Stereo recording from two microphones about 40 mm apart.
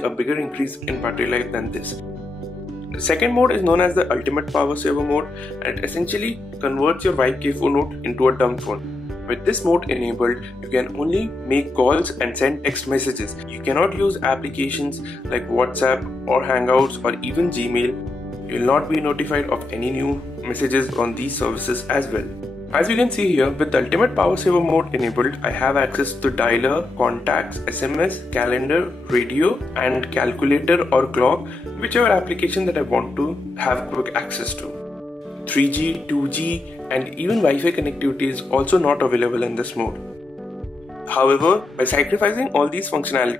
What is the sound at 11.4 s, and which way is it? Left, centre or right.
Speech, left.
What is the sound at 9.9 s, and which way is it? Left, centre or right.
Speech, centre.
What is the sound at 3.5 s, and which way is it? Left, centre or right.
Speech, left.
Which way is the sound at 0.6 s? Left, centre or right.
Left.